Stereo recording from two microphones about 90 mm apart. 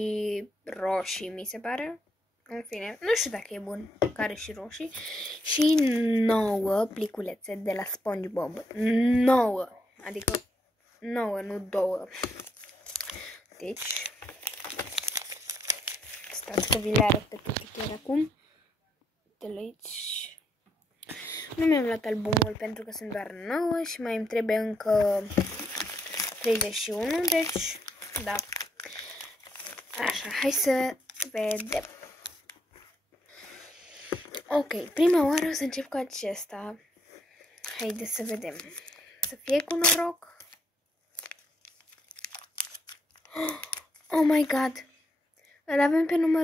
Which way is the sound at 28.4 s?
40° left (ahead or behind).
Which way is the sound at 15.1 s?
40° right (ahead or behind).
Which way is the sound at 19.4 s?
5° left (ahead or behind).